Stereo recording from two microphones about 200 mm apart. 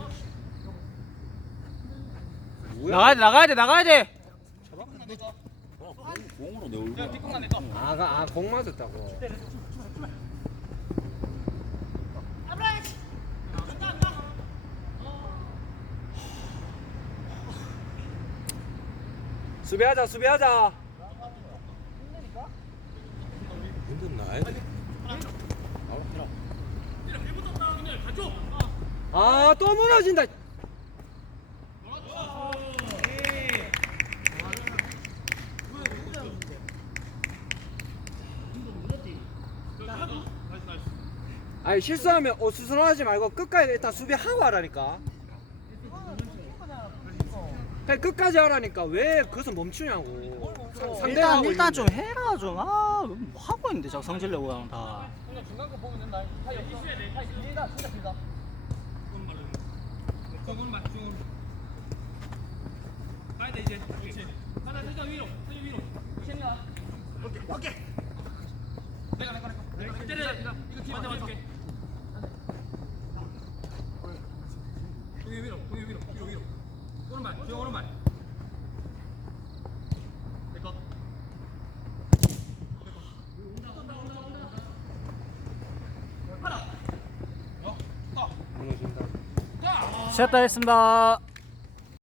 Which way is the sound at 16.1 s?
35° left (ahead or behind).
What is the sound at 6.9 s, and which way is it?
Speech, 60° right (ahead or behind).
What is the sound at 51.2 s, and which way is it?
Speech, centre (ahead or behind).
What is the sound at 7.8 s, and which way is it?
Speech, 50° left (ahead or behind).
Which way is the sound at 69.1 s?
25° right (ahead or behind).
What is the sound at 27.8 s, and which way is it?
Vehicle, 20° left (ahead or behind).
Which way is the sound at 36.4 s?
45° right (ahead or behind).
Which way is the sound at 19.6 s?
45° left (ahead or behind).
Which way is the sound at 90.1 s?
10° left (ahead or behind).